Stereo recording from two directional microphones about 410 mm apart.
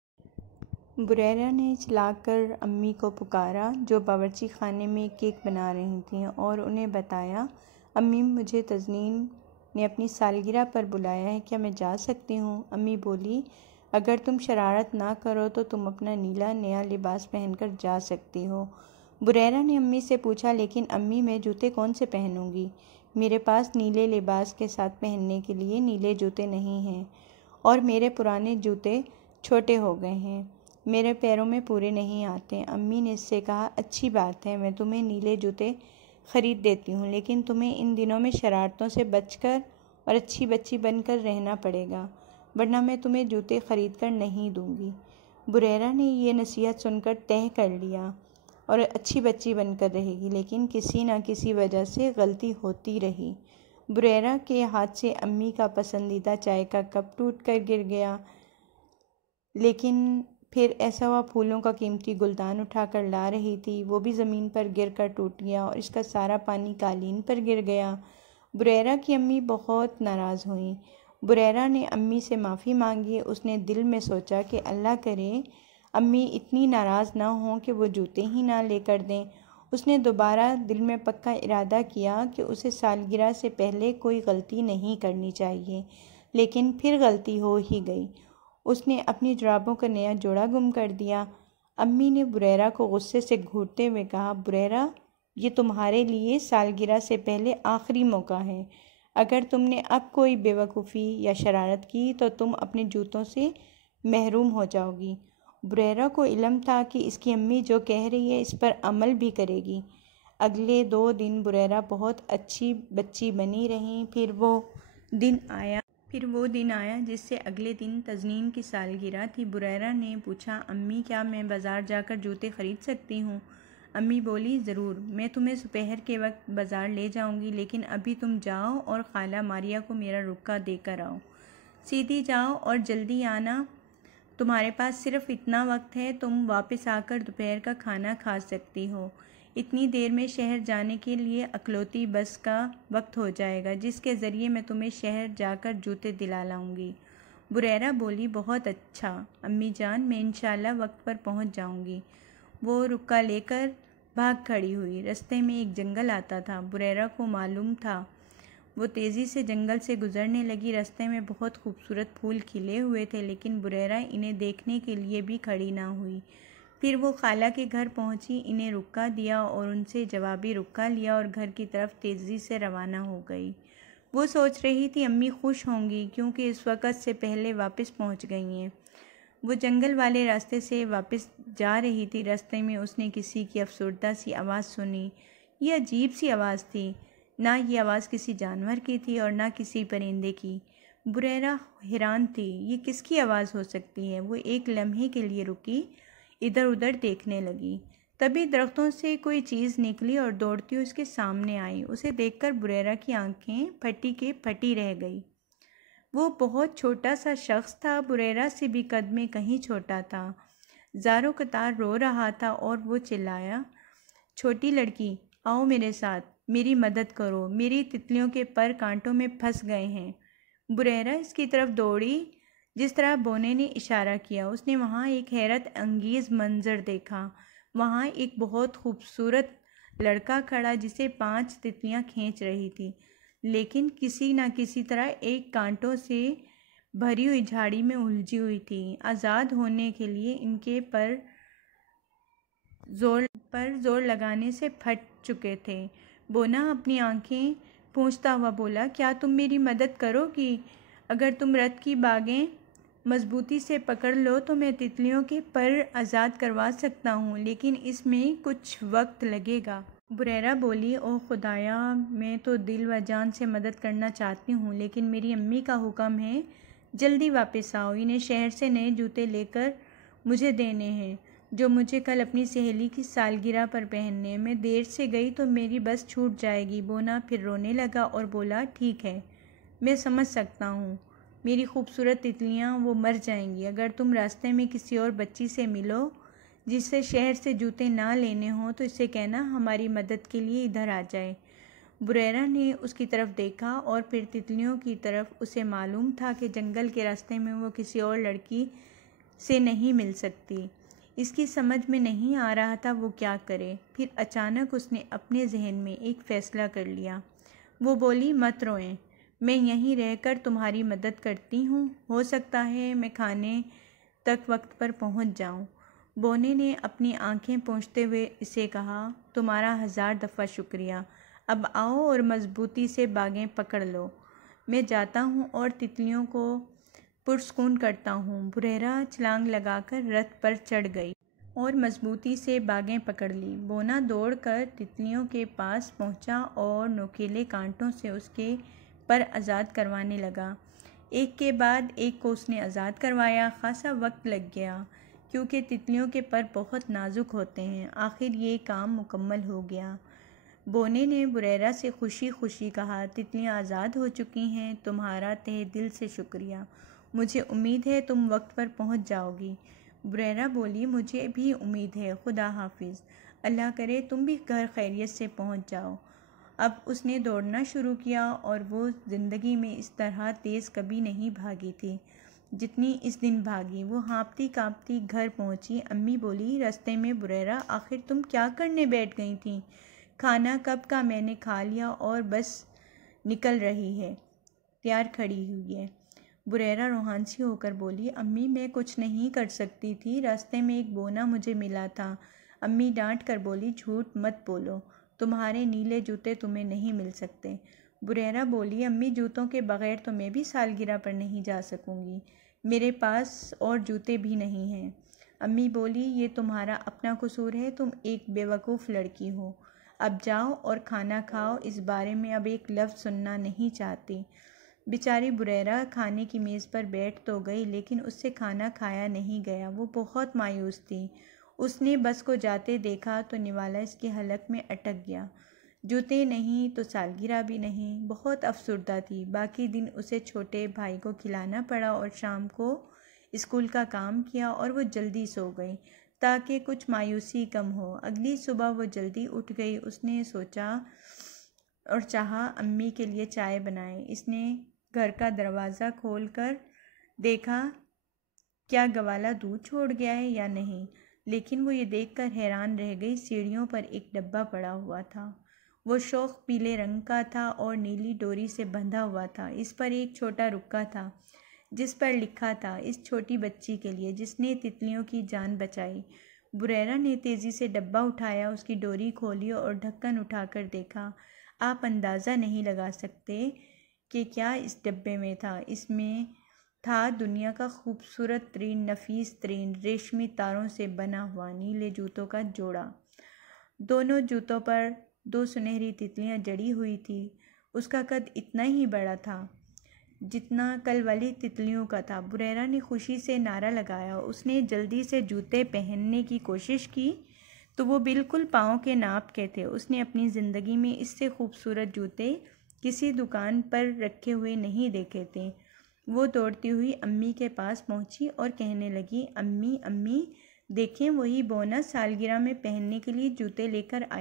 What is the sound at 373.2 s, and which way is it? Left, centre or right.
Speech, right.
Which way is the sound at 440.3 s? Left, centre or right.
Right.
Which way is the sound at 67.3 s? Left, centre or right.
Right.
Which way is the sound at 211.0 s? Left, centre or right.
Right.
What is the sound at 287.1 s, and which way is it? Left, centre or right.
Speech, centre.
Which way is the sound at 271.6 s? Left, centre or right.
Right.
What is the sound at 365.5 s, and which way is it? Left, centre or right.
Speech, right.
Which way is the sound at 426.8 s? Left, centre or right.
Right.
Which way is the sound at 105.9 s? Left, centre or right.
Right.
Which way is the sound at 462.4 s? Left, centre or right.
Right.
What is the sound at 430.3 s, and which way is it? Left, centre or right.
Speech, right.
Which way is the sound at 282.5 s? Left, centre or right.
Right.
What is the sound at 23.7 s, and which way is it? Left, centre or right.
Speech, right.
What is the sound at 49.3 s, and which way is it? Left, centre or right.
A woman's voice, right.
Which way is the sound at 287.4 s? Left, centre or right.
Right.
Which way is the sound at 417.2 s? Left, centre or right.
Right.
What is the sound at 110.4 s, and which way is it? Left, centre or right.
Speech, right.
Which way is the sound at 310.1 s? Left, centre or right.
Centre.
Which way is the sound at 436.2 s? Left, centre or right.
Right.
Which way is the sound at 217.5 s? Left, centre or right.
Centre.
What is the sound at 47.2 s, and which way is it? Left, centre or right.
A woman's voice, right.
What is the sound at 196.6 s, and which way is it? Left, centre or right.
A woman's voice, centre.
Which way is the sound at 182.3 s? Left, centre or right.
Centre.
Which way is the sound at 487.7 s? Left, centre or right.
Right.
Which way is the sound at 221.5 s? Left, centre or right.
Right.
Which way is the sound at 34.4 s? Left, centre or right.
Right.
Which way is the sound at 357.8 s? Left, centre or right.
Right.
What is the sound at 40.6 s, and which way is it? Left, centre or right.
Speech, right.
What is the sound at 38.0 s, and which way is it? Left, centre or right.
A woman's voice, right.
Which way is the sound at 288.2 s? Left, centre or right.
Right.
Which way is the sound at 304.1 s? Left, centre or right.
Right.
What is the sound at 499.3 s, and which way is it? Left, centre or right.
Speech, right.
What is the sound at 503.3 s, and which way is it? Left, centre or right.
Speech, centre.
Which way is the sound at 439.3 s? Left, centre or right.
Right.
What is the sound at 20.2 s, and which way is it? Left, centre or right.
A woman's voice, right.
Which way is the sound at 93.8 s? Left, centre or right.
Right.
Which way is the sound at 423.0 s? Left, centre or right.
Right.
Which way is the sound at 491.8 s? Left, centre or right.
Right.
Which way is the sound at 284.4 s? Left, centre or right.
Right.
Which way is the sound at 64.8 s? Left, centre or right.
Right.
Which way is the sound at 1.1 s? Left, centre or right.
Right.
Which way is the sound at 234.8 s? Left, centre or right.
Right.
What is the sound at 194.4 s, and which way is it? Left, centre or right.
Speech, right.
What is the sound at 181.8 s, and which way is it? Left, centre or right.
A woman's voice, right.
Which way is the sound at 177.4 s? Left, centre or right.
Centre.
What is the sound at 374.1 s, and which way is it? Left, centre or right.
A woman's voice, right.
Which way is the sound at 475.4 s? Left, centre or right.
Right.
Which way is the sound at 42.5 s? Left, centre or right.
Right.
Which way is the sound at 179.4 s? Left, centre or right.
Centre.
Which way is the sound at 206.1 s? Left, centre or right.
Right.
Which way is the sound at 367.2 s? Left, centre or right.
Right.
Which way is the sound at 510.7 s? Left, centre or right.
Centre.